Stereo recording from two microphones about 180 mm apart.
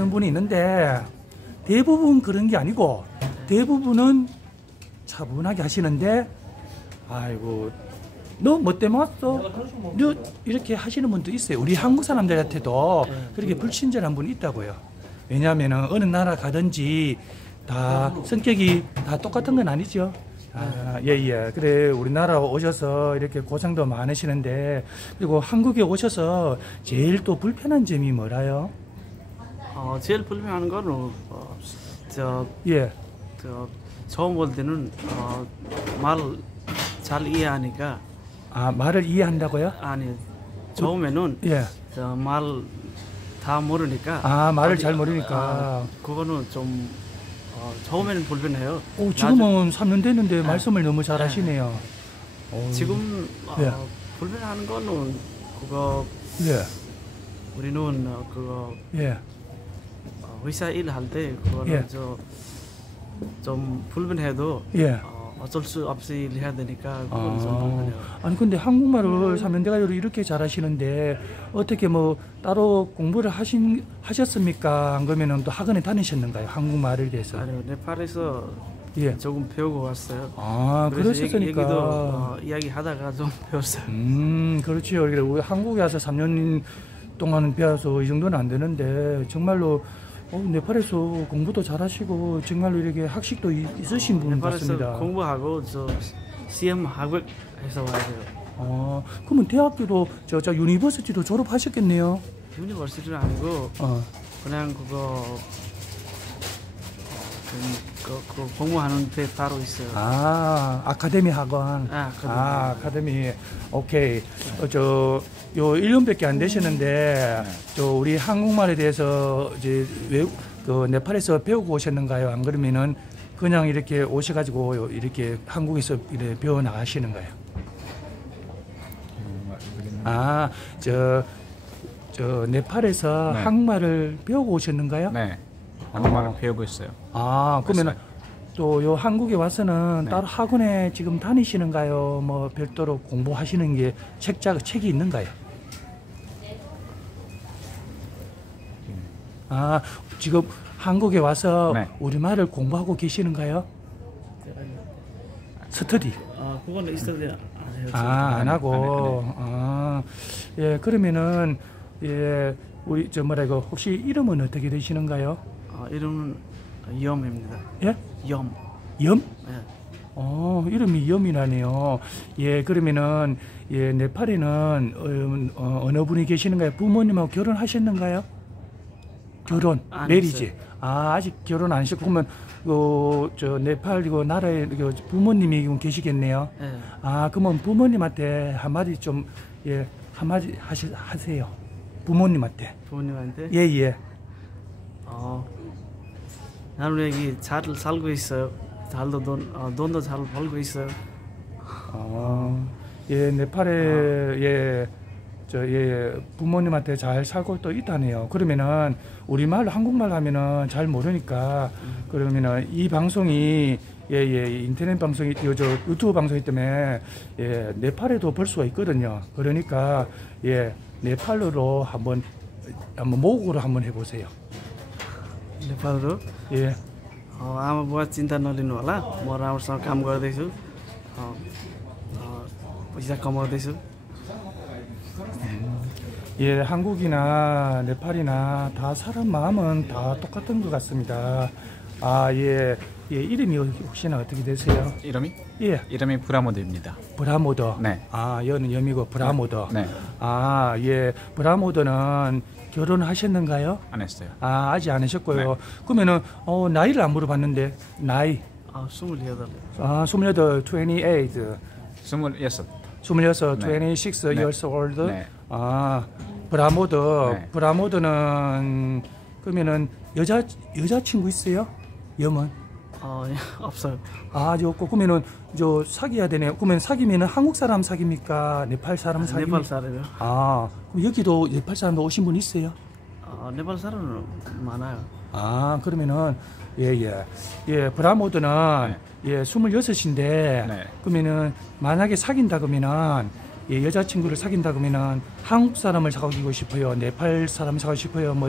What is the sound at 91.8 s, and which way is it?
Speech, 10° left (ahead or behind).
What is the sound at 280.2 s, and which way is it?
Speech, 15° left (ahead or behind).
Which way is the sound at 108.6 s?
5° right (ahead or behind).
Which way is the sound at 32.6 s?
10° left (ahead or behind).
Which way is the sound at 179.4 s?
10° left (ahead or behind).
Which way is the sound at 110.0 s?
20° left (ahead or behind).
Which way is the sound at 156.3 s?
50° right (ahead or behind).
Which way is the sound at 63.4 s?
5° left (ahead or behind).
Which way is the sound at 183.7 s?
10° left (ahead or behind).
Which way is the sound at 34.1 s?
5° right (ahead or behind).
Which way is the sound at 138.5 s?
10° left (ahead or behind).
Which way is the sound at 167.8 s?
10° left (ahead or behind).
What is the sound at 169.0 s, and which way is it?
Speech, 10° left (ahead or behind).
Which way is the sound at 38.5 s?
10° left (ahead or behind).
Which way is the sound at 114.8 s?
10° left (ahead or behind).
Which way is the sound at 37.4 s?
Centre (ahead or behind).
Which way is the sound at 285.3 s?
25° left (ahead or behind).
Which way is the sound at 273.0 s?
Centre (ahead or behind).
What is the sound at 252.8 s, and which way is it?
Speech, 10° left (ahead or behind).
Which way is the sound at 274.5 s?
10° left (ahead or behind).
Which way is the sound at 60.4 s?
Centre (ahead or behind).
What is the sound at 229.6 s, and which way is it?
Speech, 5° left (ahead or behind).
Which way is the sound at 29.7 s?
Centre (ahead or behind).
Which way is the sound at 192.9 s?
5° right (ahead or behind).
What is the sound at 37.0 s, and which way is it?
Music, centre (ahead or behind).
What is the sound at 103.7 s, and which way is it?
Speech, 20° left (ahead or behind).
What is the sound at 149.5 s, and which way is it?
A man's voice, 5° left (ahead or behind).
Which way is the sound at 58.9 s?
5° left (ahead or behind).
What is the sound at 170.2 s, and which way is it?
Speech, 10° left (ahead or behind).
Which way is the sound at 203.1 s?
10° left (ahead or behind).